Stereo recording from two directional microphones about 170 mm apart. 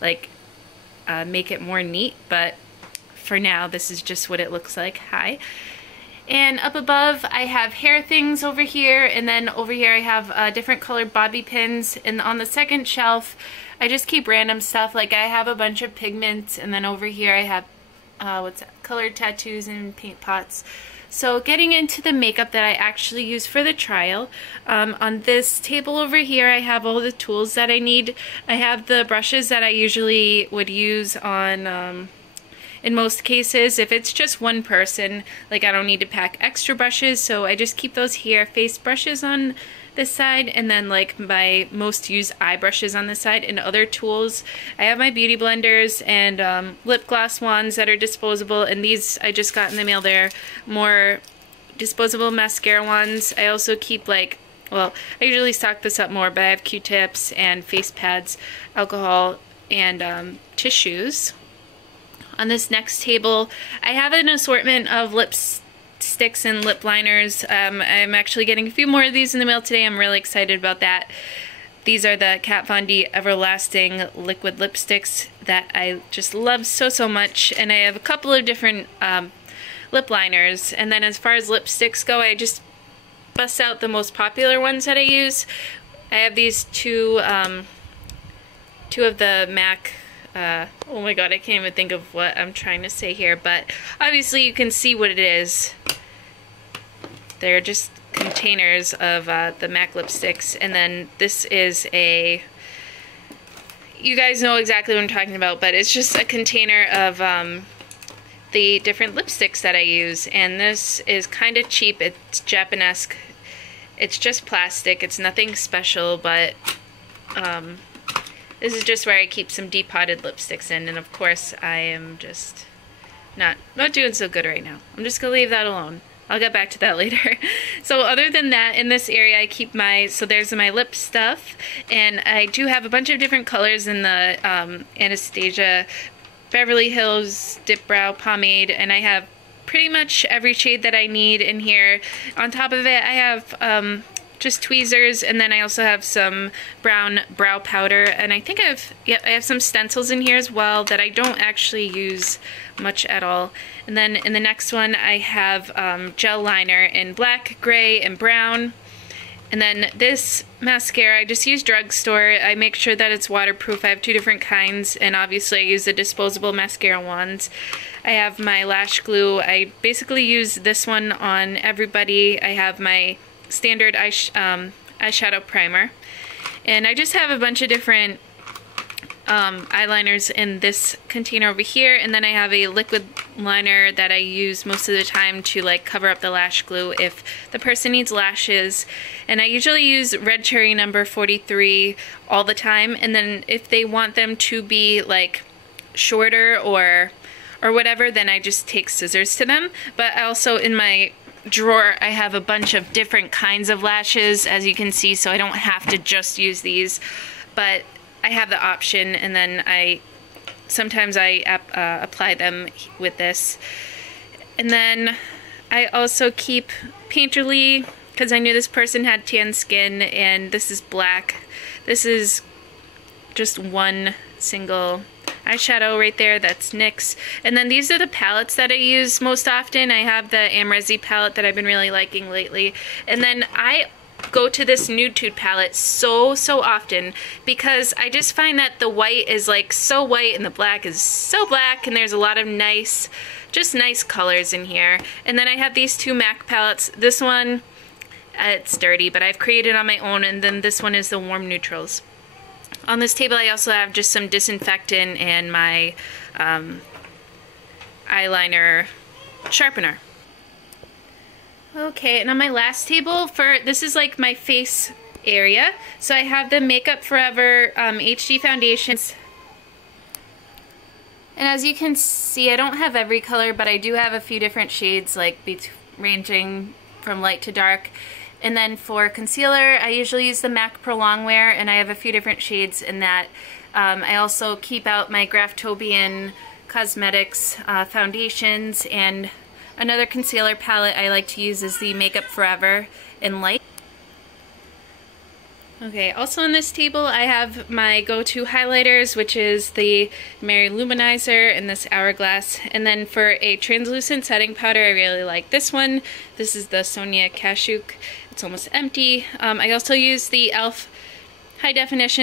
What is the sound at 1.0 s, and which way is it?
A woman's voice, 15° left (ahead or behind).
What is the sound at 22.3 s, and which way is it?
A woman's voice, 15° left (ahead or behind).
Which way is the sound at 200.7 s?
5° left (ahead or behind).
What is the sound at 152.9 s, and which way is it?
Speech, 10° left (ahead or behind).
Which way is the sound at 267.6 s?
10° left (ahead or behind).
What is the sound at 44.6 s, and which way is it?
Speech, 10° left (ahead or behind).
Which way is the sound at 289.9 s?
20° left (ahead or behind).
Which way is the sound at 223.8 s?
15° left (ahead or behind).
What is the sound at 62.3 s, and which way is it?
Speech, 10° left (ahead or behind).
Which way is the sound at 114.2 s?
Centre (ahead or behind).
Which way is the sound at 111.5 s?
5° left (ahead or behind).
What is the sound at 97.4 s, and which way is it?
Speech, 10° left (ahead or behind).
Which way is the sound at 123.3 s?
Centre (ahead or behind).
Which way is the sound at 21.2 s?
15° left (ahead or behind).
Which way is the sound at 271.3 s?
20° left (ahead or behind).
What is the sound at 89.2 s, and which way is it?
Speech, 15° left (ahead or behind).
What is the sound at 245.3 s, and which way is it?
A woman's voice, 10° left (ahead or behind).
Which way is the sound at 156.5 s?
10° left (ahead or behind).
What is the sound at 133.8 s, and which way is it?
Speech, 10° left (ahead or behind).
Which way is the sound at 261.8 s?
15° left (ahead or behind).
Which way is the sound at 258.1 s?
10° left (ahead or behind).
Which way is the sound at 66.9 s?
10° left (ahead or behind).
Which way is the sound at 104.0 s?
5° left (ahead or behind).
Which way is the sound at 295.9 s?
15° left (ahead or behind).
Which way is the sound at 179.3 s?
10° left (ahead or behind).